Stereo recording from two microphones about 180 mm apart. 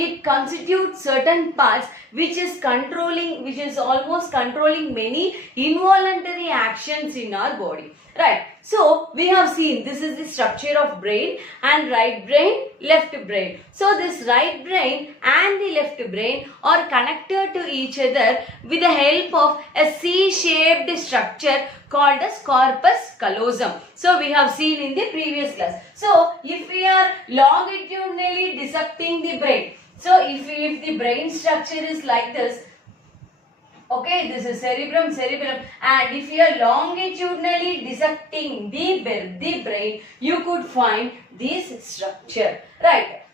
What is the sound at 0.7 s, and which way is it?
A woman's voice, 15° right (ahead or behind).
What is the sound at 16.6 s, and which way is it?
A woman's voice, centre (ahead or behind).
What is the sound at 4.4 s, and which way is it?
A woman's voice, 15° right (ahead or behind).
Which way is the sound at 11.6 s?
5° right (ahead or behind).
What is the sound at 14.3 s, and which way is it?
A woman's voice, 5° right (ahead or behind).